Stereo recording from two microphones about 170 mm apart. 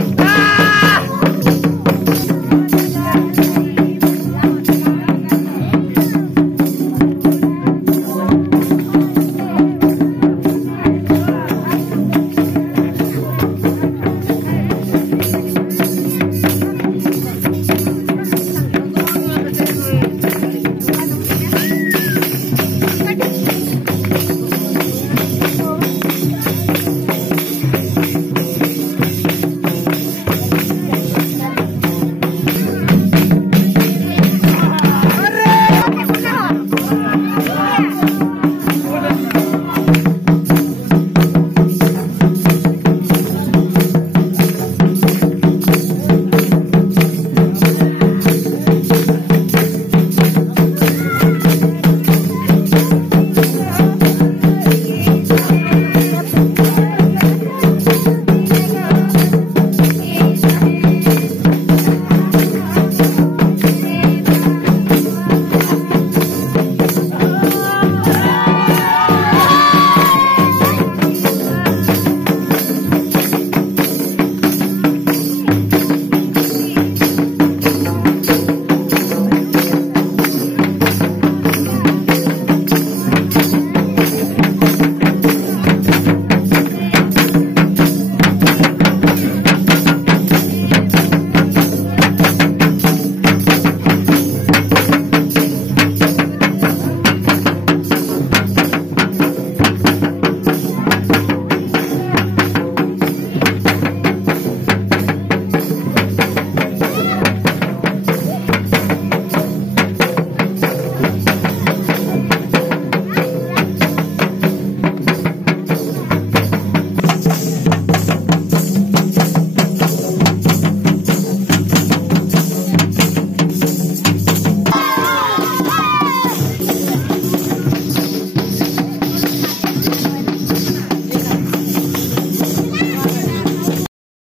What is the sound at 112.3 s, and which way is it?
Music, 5° left (ahead or behind).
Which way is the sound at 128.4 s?
15° right (ahead or behind).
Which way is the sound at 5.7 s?
20° left (ahead or behind).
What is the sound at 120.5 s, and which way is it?
Music, 40° left (ahead or behind).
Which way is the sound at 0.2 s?
5° left (ahead or behind).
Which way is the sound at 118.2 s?
20° left (ahead or behind).